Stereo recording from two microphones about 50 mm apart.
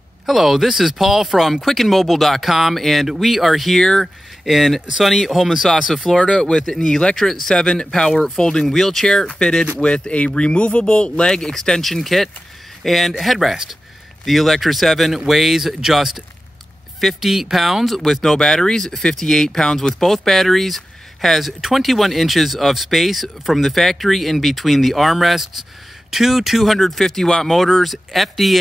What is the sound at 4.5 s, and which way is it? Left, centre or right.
Speech, centre.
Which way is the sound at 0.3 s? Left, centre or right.
Centre.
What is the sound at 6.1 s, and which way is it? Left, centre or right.
Speech, centre.